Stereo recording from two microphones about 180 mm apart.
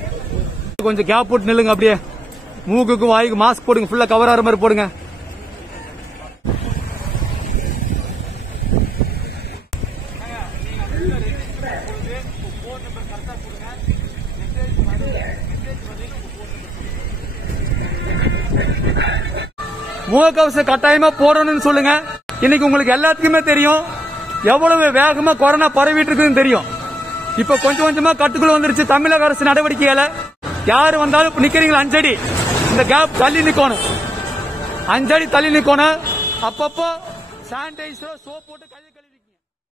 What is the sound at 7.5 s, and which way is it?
Vehicle, 45° left (ahead or behind).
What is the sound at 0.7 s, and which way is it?
A man's voice, centre (ahead or behind).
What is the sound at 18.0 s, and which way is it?
Music, 80° right.